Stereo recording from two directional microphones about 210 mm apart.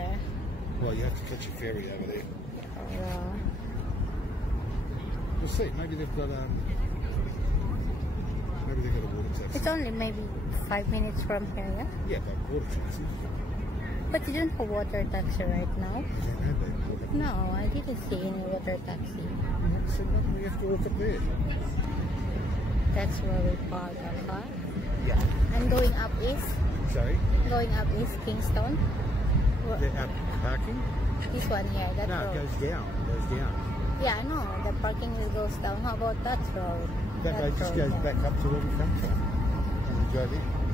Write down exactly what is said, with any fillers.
Well, you have to catch a ferry over there. Yeah. We'll see. Maybe they've got um. Maybe they've got a water taxi. It's only maybe five minutes from here, yeah. Yeah, but water taxi. But you don't have water taxi right now. You don't have that water. No, I didn't see any water taxi. So nothing. We have to walk up there. That's where we park our car. Yeah. And going up is. Sorry. Going up is Kingston. The uh, parking? This one, yeah, that no, road. No, it goes down. It goes down. Yeah, I know. The parking goes down. How about that road? That, that road just goes down. Back up to where we come from. And we drove in.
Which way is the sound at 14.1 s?
10° left (ahead or behind).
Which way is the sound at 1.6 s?
50° left (ahead or behind).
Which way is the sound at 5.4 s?
55° left (ahead or behind).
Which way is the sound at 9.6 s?
15° left (ahead or behind).